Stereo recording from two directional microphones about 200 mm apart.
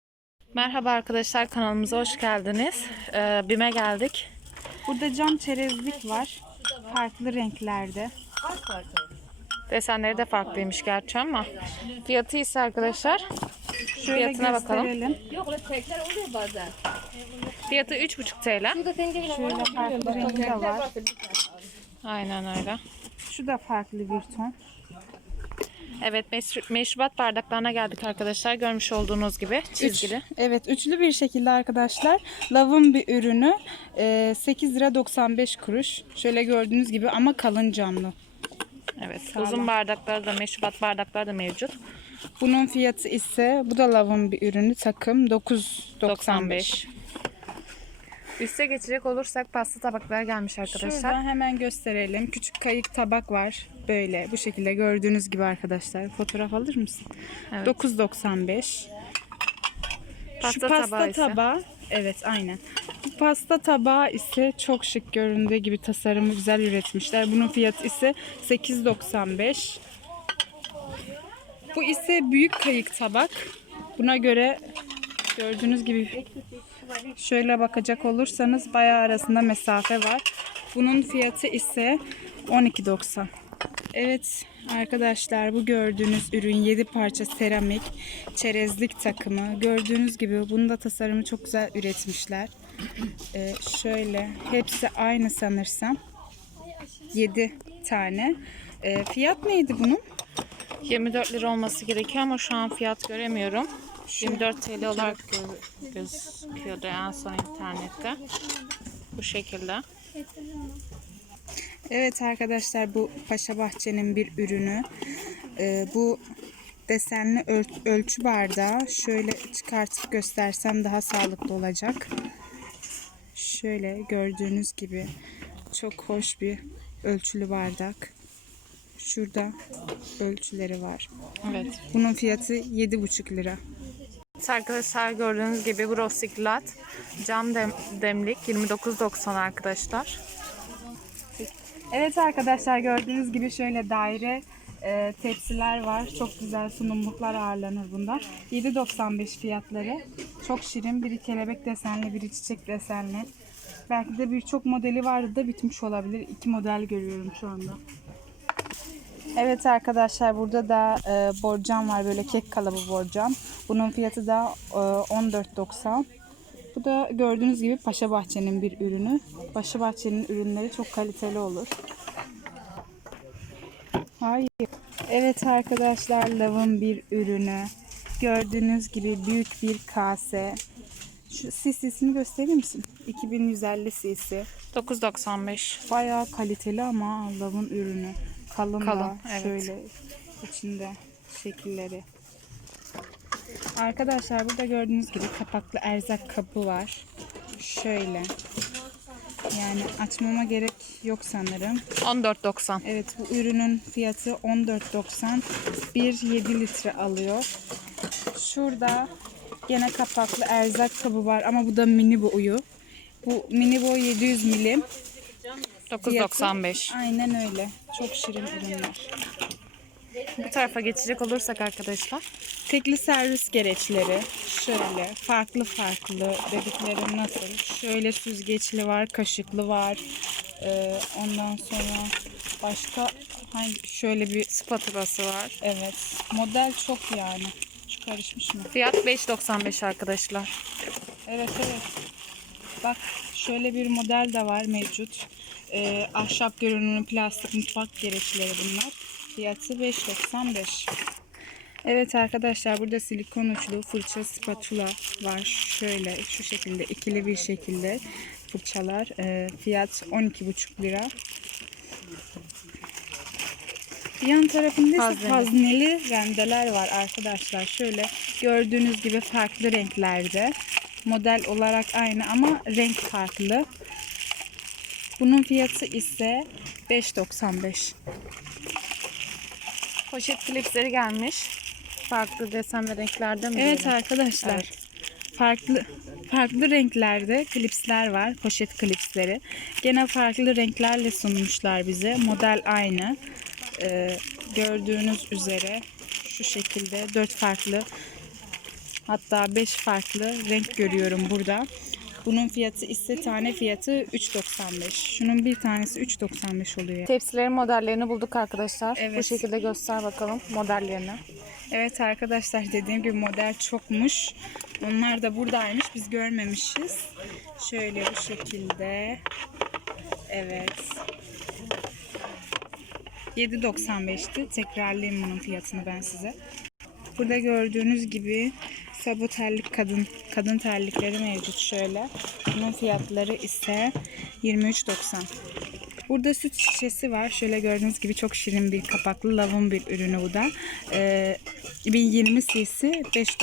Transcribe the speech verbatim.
Merhaba arkadaşlar, kanalımıza hoş geldiniz. Ee, BİM'e geldik. Burada cam çerezlik var. Farklı renklerde. Desenleri de farklıymış gerçi ama. Fiyatı ise arkadaşlar. Şöyle fiyatına bakalım. Fiyatı üç buçuk T L. Şöyle farklı rengi de var. Aynen öyle. Şu da farklı bir ton. Evet, meşrubat bardaklarına geldik arkadaşlar. Görmüş olduğunuz gibi çizgili. Üç, evet, üçlü bir şekilde arkadaşlar. Love'ın bir ürünü. sekiz lira doksan beş kuruş. Şöyle gördüğünüz gibi ama kalın camlı. Evet, sağlam. Uzun bardaklar da, meşrubat bardaklar da mevcut. Bunun fiyatı ise, bu da Love'ın bir ürünü, takım dokuz doksan beş. Üste geçecek olursak pasta tabaklar gelmiş arkadaşlar. Şuradan hemen gösterelim. Küçük kayık tabak var. Böyle bu şekilde gördüğünüz gibi arkadaşlar. Fotoğraf alır mısın? Evet. dokuz doksan beş. Pasta Şu pasta tabağı, tabağı evet aynen. Bu pasta tabağı ise çok şık göründüğü gibi tasarımı güzel üretmişler. Bunun fiyatı ise sekiz doksan beş. Bu ise büyük kayık tabak. Buna göre gördüğünüz gibi şöyle bakacak olursanız bayağı arasında mesafe var. Bunun fiyatı ise on iki doksan. Evet arkadaşlar, bu gördüğünüz ürün yedi parça seramik çerezlik takımı. Gördüğünüz gibi bunun da tasarımı çok güzel üretmişler. Ee, şöyle hepsi aynı sanırsam. yedi tane. Ee, fiyat neydi bunun? yirmi dört lira olması gerekiyor ama şu an fiyat göremiyorum. yirmi dört T L olarak gözüküyordu en son internette. Bu şekilde. Evet arkadaşlar, bu Paşa Bahçe'nin bir ürünü. Ee, bu desenli öl- ölçü bardağı. Şöyle çıkartıp göstersem daha sağlıklı olacak. Şöyle gördüğünüz gibi çok hoş bir ölçülü bardak. Şurada ölçüleri var. Evet. Bunun fiyatı yedi buçuk lira. Arkadaşlar gördüğünüz gibi Brosiklat cam dem demlik yirmi dokuz doksan arkadaşlar. Evet arkadaşlar, gördüğünüz gibi şöyle daire e, tepsiler var. Çok güzel sunumluklar ağırlanır bundan. yedi doksan beş fiyatları. Çok şirin. Biri kelebek desenli, biri çiçek desenli. Belki de birçok modeli vardı da bitmiş olabilir. İki model görüyorum şu anda. Evet arkadaşlar, burada da e, borcam var, böyle kek kalıbı borcam. Bunun fiyatı da e, on dört doksan. Bu da gördüğünüz gibi Paşa Bahçe'nin bir ürünü. Paşa Bahçe'nin ürünleri çok kaliteli olur. Hayır. Evet arkadaşlar, Love'ın bir ürünü. Gördüğünüz gibi büyük bir kase. Şu cc'sini gösterir misin? iki bin yüz elli cc. dokuz doksan beş. Bayağı kaliteli ama Love'ın ürünü. Kalın, Kalın da evet. Şöyle içinde şekilleri. Arkadaşlar burada gördüğünüz gibi kapaklı erzak kabı var. Şöyle. Yani açmama gerek yok sanırım. on dört doksan. Evet, bu ürünün fiyatı on dört doksan. bir yedi litre alıyor. Şurada gene kapaklı erzak kabı var ama bu da mini boyu. Bu mini boy yedi yüz milim. dokuz doksan beş. Aynen öyle. Çok şirin ürünler. Bu tarafa geçecek olursak arkadaşlar. Tekli servis gereçleri. Şöyle farklı farklı dediklerim nasıl? Şöyle süzgeçli var, kaşıklı var. Ee, ondan sonra başka hangi şöyle bir spatulası var. Evet. Model çok yani. Şu karışmış mı? Fiyat beş doksan beş arkadaşlar. Evet evet. Bak şöyle bir model de var mevcut. Ee, ahşap görünümlü plastik mutfak gereçleri bunlar. Fiyatı beş doksan beş. Evet arkadaşlar, burada silikon uçlu fırça spatula var. Şöyle şu şekilde ikili bir şekilde fırçalar. E, fiyat on iki buçuk lira. Yan tarafında Hazneli. hazneli rendeler var arkadaşlar. Şöyle gördüğünüz gibi farklı renklerde. Model olarak aynı ama renk farklı. Bunun fiyatı ise beş doksan beş. Poşet klipsleri gelmiş. Farklı desen ve renklerde mi? Evet böyle? Arkadaşlar. Evet. Farklı farklı renklerde klipsler var. Poşet klipsleri. Gene farklı renklerle sunmuşlar bize. Model aynı. Ee, gördüğünüz üzere şu şekilde dört farklı, hatta beş farklı renk görüyorum burada. Bunun fiyatı ise tane fiyatı üç doksan beş. Şunun bir tanesi üç doksan beş oluyor. Tepsilerin modellerini bulduk arkadaşlar. Evet. Bu şekilde göster bakalım modellerini. Evet arkadaşlar, dediğim gibi model çokmuş. Onlar da buradaymış. Biz görmemişiz. Şöyle bu şekilde. Evet. yedi doksan beşti. Tekrarlayayım bunun fiyatını ben size. Burada gördüğünüz gibi Sabo terlik kadın kadın terlikleri mevcut şöyle. Bunun fiyatları ise yirmi üç doksan. Burada süt şişesi var. Şöyle gördüğünüz gibi çok şirin bir kapaklı Love'ın bir ürünü bu da. Ee, bin yirmi cc beş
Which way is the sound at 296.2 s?
65° left (ahead or behind).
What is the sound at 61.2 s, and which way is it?
Speech, 65° left (ahead or behind).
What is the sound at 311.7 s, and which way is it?
Speech, 60° left (ahead or behind).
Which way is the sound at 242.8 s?
35° left (ahead or behind).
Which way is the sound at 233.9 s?
55° left (ahead or behind).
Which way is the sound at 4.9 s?
5° right (ahead or behind).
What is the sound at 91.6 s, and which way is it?
Speech, 55° left (ahead or behind).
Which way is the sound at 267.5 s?
65° left (ahead or behind).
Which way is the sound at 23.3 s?
10° right (ahead or behind).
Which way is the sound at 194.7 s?
60° left (ahead or behind).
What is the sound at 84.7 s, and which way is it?
A woman's voice, 45° left (ahead or behind).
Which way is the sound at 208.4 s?
60° left (ahead or behind).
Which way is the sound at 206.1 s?
45° left (ahead or behind).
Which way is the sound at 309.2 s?
20° left (ahead or behind).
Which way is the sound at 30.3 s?
70° left (ahead or behind).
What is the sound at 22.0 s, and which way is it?
Speech, 5° left (ahead or behind).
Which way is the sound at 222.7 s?
60° left (ahead or behind).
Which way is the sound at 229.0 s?
50° left (ahead or behind).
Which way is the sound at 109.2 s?
Centre (ahead or behind).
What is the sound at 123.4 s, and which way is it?
Speech, 55° left (ahead or behind).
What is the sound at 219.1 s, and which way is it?
Speech, 35° left (ahead or behind).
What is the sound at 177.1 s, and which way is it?
Speech, 20° right (ahead or behind).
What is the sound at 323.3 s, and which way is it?
Speech, 65° left (ahead or behind).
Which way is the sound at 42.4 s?
45° left (ahead or behind).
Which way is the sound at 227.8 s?
60° left (ahead or behind).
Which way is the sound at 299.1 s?
60° left (ahead or behind).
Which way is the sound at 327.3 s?
60° left (ahead or behind).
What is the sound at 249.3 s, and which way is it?
Speech, 45° left (ahead or behind).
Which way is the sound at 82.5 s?
60° left (ahead or behind).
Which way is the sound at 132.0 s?
60° left (ahead or behind).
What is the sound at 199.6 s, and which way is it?
Speech, 50° left (ahead or behind).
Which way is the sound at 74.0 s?
75° left (ahead or behind).